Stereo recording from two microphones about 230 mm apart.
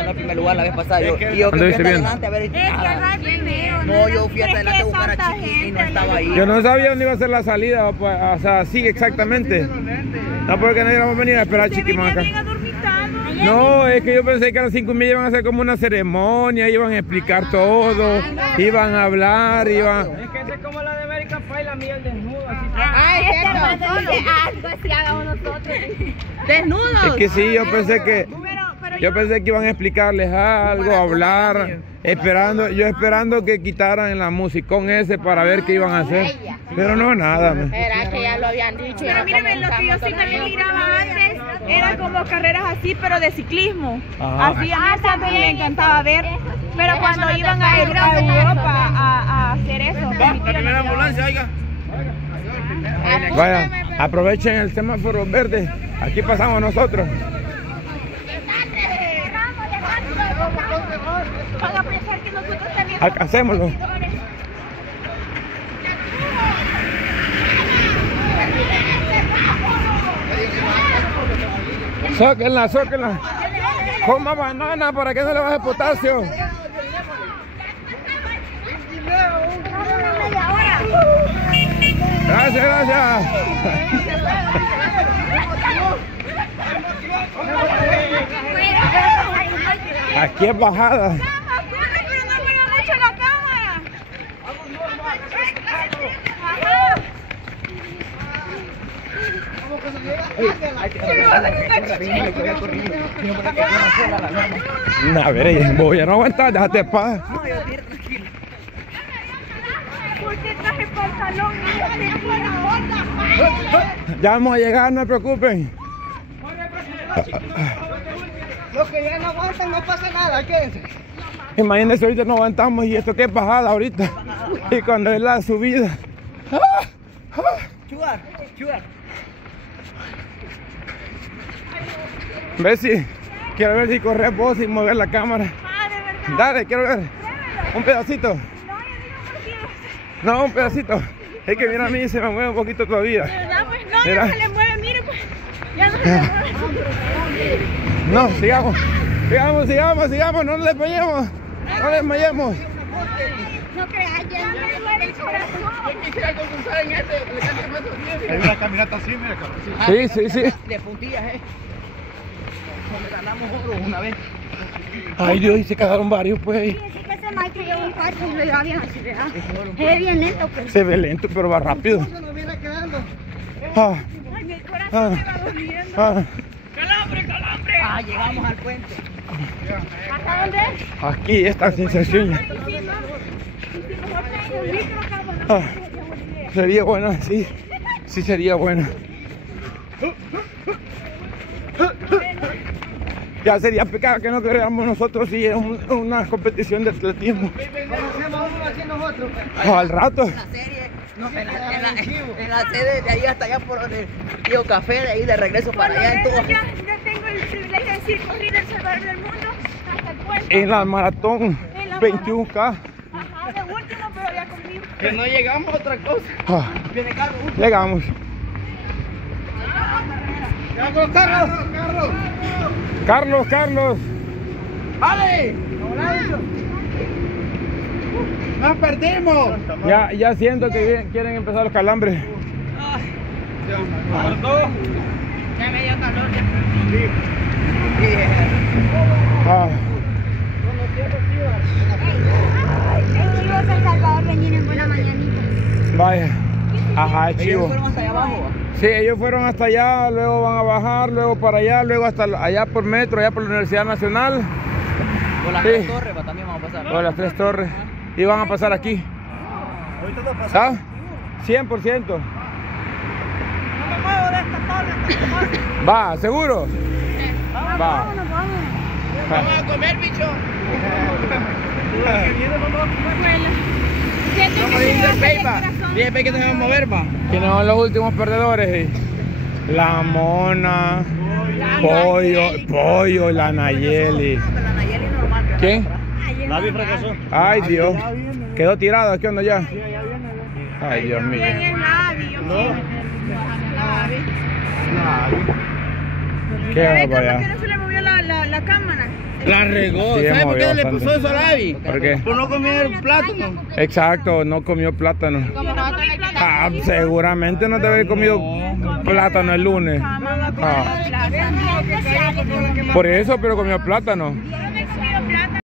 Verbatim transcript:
En primer lugar la vez pasada. Yo, y yo que fui hasta adelante a ver. Es nada. Que primero, no, yo fui hasta adelante a buscar a Chiqui y no estaba ahí. Yo no sabía dónde iba a ser la salida, pues, o sea, así exactamente. No, porque no íbamos a venir a esperar a Chiqui más acá. No, es que yo pensé que a las cinco y media iban a hacer como una ceremonia, iban a explicar todo, iban a hablar, iban... Es que esa es como la de American Pie, la mía el desnudo, así. Ah, es cierto, algo así hagamos nosotros. Desnudos. Es que sí, yo pensé que... Yo pensé que iban a explicarles algo, hablar, esperando, yo esperando que quitaran la musicón ese para ver qué iban a hacer. Pero no, nada. Era que ya lo habían dicho. Pero mírenme, lo que yo sí también miraba antes era como carreras así, pero de ciclismo. Así a mí también me encantaba ver. Pero cuando iban a ir a Europa a, a hacer eso. La primera ambulancia, oiga. Vaya, aprovechen el semáforo verde. Aquí pasamos nosotros. Van a pensar que nosotros también... Alcancémoslo. Sóquenla, sóquenla. Coma banana para que no le baje potasio. Gracias, gracias. Aquí es bajada. A ver, voy a no aguantar, déjate paz. No, yo tiro tranquilo. ¿Por qué traje pantalón y ya vamos a llegar, no se preocupen. Los que ya no aguantan no pasa nada, quédense. Imagínense, ahorita no aguantamos y esto que es bajada ahorita. Y cuando es la subida. Chugar, chugar. Ve si, quiero ver si corres vos sin mover la cámara. Ah, de verdad. Dale, quiero ver. Un pedacito. No, un pedacito. Es que mira a mí se me mueve un poquito todavía. De verdad, pues no, mira. Ya se le mueve, mire pues. Ya no se le mueve. No, sigamos. Sigamos, sigamos, sigamos, no nos desmayemos. No nos desmayemos. No creas, ya me duele el corazón. Yo quisiera concursar en este. Hay una caminata así, mira, cabrón. Sí, sí, sí. De puntillas, eh. Ay Dios, y se cagaron varios pues ahí. Sí, sí que ese maestro lleva un paso y lo lleva bien así, ¿verdad? Es bien lento pues. Se ve lento, pero va rápido. Ah. Ay, mi corazón ah. me va doliendo. Ah. ¡Calambre, calambre! Ah, llegamos al puente. ¿Hasta dónde es? Aquí, esta sensación ya. Ah. Sería bueno, sí. Sí sería bueno. Ya sería pecado que no queramos nosotros si es un, una competición de atletismo. ¿Conocemos uno aquí nosotros? Oh, al rato. En la serie, no, en, la, en, la, en la sede de ahí hasta allá por el Tío Café, de ahí de regreso para allá. En todo. Yo tengo el privilegio de decir correr el Salvador del Mundo hasta el puente. En la maratón veintiuno K. Ajá, de último, pero había corrido. Que no llegamos a otra cosa. Ah, Viene carro. Llegamos. ¡Carlos, Carlos! ¡Carlos! ¡Carlos, Carlos! ¡Vale! ¡Nos perdimos! Ya, ya siento que quieren empezar los calambres. Ay. Ya me dio calor. Sí. Ah. Ay, el chivo es El Salvador venir en buena mañanita. Vaya. Ajá, el chivo. ¿Ellos fueron hasta allá abajo? Sí, ellos fueron hasta allá, luego van a bajar, luego para allá, luego hasta allá por metro, allá por la Universidad Nacional. Por las sí. tres torres también vamos a pasar. Por las tres torres. Y van a pasar aquí. ¿Ahorita no pasa? ¿Ah? cien por ciento. No me muevo de esta torre. Va, ¿seguro? Sí. Va. Vámonos, vámonos. Vamos a comer, bicho. Dime que nos vamos a mover, va. ¿Quiénes son los últimos perdedores? La Mona, la Pollo, Nayeli. Pollo, la Nayeli. No, la Nayeli normal. ¿Quién? La vi fracasó. Ay, Dios. Quedó tirado, ¿qué onda ya? Ay, Dios mío. ¿Quién es Navi? No. Navi. ¿Qué va para allá? ¿Por qué no se le movió la, la, la cámara? La regó, sí, ¿sabes por qué bastante. Le puso eso a Navi? ¿Por qué? Por no comer plátano. Exacto, no comió plátano. Ah, seguramente no te había comido no. plátano el lunes. Ah. Por eso, pero comió plátano.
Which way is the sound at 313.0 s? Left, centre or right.
Centre.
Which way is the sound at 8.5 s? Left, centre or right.
Left.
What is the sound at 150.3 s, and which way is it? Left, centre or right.
Speech, centre.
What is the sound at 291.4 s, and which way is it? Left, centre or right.
Vehicle, left.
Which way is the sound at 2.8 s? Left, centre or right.
Left.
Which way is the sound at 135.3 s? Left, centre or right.
Centre.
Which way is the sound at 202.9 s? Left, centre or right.
Right.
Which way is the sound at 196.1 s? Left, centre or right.
Left.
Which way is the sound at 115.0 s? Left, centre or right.
Left.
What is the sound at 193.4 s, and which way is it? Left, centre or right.
Speech, centre.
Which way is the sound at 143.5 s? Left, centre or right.
Right.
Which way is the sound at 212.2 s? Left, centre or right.
Centre.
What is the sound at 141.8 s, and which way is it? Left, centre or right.
A man's voice, centre.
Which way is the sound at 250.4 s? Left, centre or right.
Left.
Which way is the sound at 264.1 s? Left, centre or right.
Centre.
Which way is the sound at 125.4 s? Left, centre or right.
Left.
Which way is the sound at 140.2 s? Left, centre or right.
Centre.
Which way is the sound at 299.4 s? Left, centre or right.
Left.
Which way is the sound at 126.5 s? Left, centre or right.
Left.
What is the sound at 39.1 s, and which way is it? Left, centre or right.
Speech, right.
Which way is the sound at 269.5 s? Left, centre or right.
Right.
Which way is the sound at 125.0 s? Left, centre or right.
Centre.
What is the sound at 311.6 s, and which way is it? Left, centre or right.
Speech, left.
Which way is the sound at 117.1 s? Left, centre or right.
Left.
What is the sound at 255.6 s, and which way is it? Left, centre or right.
Speech, centre.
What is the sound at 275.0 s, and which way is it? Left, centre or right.
Speech, centre.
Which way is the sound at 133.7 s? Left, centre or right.
Centre.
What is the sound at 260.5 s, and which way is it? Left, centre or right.
Speech, centre.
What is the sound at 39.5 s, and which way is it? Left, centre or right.
A man's voice, left.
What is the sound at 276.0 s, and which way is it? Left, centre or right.
Speech, right.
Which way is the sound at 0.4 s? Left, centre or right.
Left.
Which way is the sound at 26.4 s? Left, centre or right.
Right.